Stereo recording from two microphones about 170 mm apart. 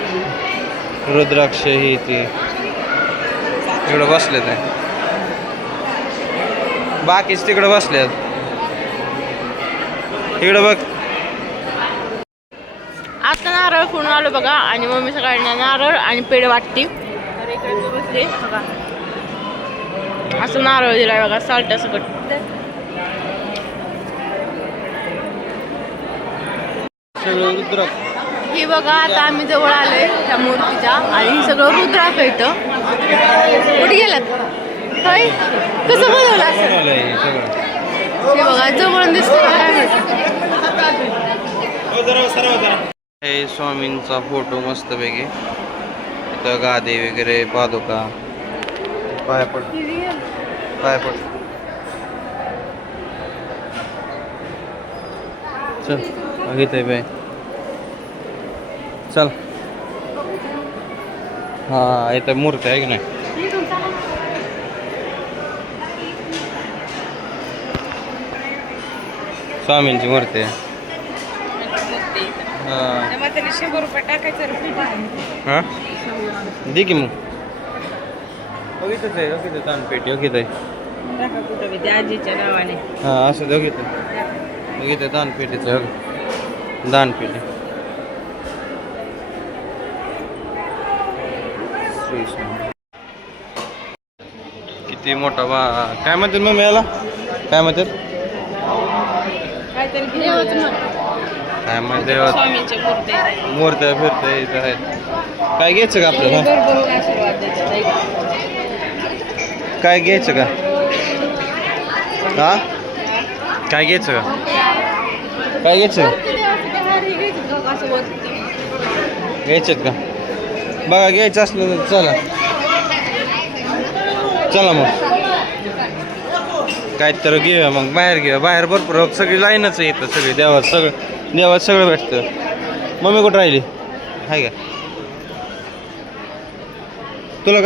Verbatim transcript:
रुद्राक्ष ही ती इकडं बसलेत आहे, बाकीच तिकडं बसल्यात. इकडं बघ. आता नारळ फोडून आलो बघा आणि मम्मी सगळ्यांना नारळ आणि पेढे वाटते. तर इकडे बसले बघा, असं नारळ दिलाय बघा साल्टा सकट. ही बघा आता आम्ही जवळ आलोय त्या मूर्तीच्या आणि ही सगळं रुद्राक्ष येतं. कुठे गेलात काय कसं बनवलं असं हे बघा जवळ दिसतं. हे स्वामींचा फोटो मस्तपैकी, इथं गादी वगैरे पादुका. पाय पड पाय पड चल बघितलंय बाय चल. हा इथं मूर्ती आहे की नाही. स्वामींची मूर्ती आहे. शंभर रुपये टाकायचं. हा दे की मग. बघितच आहे बघितलं तानपेटी बघित आहे आजीच्या नावाने. हा असं बघितलं बघितलं दानपेटीचं दानपेटी. किती मोठा बा. काय म्हणतात मग याला काय म्हणतात काय म्हणते मूर्त्या फिरते इथं आहेत. काय घ्यायचं का आपल्याला काय घ्यायचं का हा काय घ्यायचं का काय घ्यायचं घ्यायचं का बघा. घ्यायचं असलं तर चला चला मग काय तर घेऊया मग. बाहेर घेऊया बाहेर भरपूर सगळी लाईनच येतं सगळी देवात सगळं देवात सगळं भेटतं. मम्मी कुठं राहिली आहे का तुला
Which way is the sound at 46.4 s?
Centre (ahead or behind).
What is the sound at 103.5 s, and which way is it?
Speech, 10° left (ahead or behind).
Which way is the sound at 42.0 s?
65° right (ahead or behind).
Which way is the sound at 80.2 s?
10° right (ahead or behind).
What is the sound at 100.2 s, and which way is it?
A man's voice, 25° right (ahead or behind).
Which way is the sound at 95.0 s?
5° right (ahead or behind).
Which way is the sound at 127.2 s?
40° right (ahead or behind).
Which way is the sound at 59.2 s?
20° right (ahead or behind).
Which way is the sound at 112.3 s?
20° right (ahead or behind).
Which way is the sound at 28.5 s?
5° right (ahead or behind).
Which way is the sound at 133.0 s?
45° right (ahead or behind).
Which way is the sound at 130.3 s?
40° right (ahead or behind).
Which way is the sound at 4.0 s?
10° right (ahead or behind).